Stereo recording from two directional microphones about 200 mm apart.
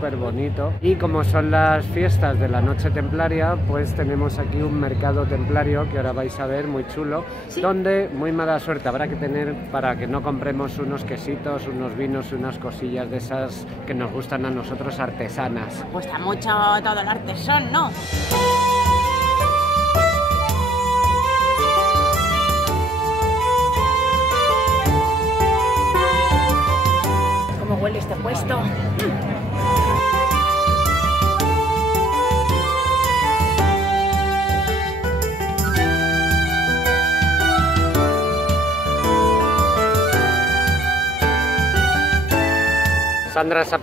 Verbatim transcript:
Súper bonito. Y como son las fiestas de la noche templaria, pues tenemos aquí un mercado templario que ahora vais a ver, muy chulo, ¿sí? Donde muy mala suerte habrá que tener para que no compremos unos quesitos, unos vinos, unas cosillas de esas que nos gustan a nosotros artesanas. Me gusta mucho todo el artesón, ¿no? ¿Cómo huele este puesto? Sandra se ha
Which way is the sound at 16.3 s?
20° left (ahead or behind).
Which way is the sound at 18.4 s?
Centre (ahead or behind).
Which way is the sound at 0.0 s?
5° left (ahead or behind).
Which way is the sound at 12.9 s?
Centre (ahead or behind).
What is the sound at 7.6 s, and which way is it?
Speech, 5° left (ahead or behind).